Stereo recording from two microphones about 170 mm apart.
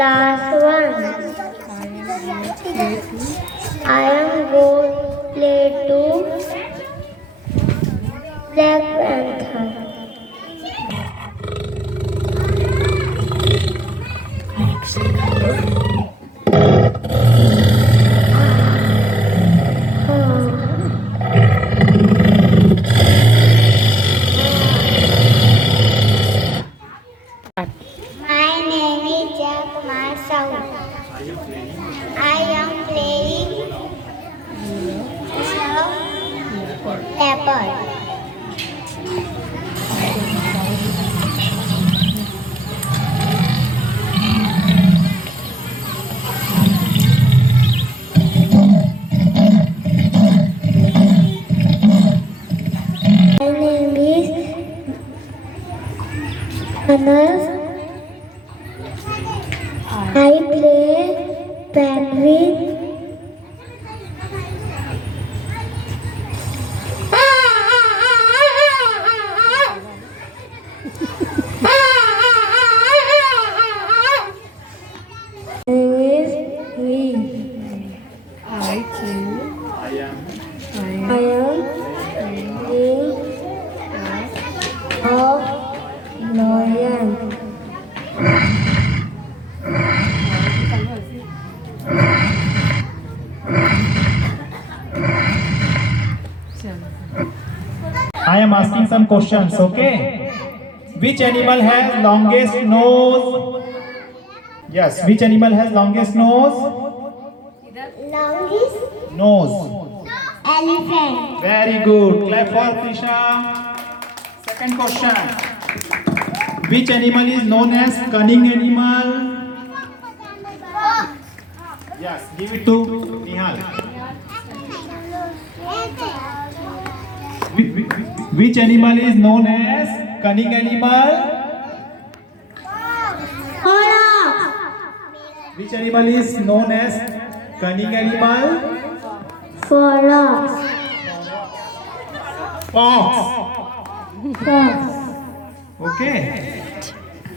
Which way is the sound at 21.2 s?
45° right (ahead or behind).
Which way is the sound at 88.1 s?
55° right (ahead or behind).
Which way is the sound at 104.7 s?
45° left (ahead or behind).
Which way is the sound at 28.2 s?
50° right (ahead or behind).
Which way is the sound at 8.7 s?
45° right (ahead or behind).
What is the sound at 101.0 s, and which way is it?
A man's voice, 35° left (ahead or behind).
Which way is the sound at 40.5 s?
55° right (ahead or behind).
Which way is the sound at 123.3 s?
25° left (ahead or behind).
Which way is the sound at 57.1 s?
45° right (ahead or behind).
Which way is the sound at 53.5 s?
40° right (ahead or behind).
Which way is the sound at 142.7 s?
35° left (ahead or behind).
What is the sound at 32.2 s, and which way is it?
Child singing, 55° right (ahead or behind).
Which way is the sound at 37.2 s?
55° right (ahead or behind).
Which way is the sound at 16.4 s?
45° right (ahead or behind).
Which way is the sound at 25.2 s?
50° right (ahead or behind).